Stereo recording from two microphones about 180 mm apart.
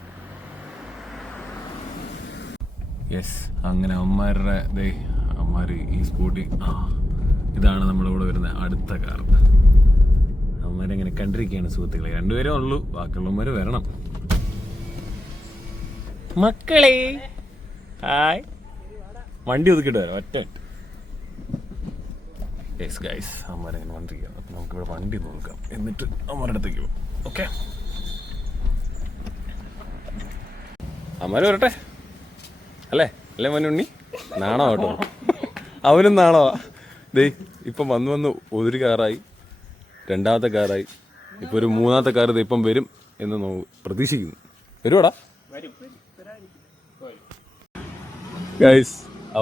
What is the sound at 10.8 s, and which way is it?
Speech, 5° left (ahead or behind).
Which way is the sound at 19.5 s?
15° right (ahead or behind).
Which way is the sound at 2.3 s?
75° left (ahead or behind).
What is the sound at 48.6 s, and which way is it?
A man's voice, centre (ahead or behind).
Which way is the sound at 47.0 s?
25° left (ahead or behind).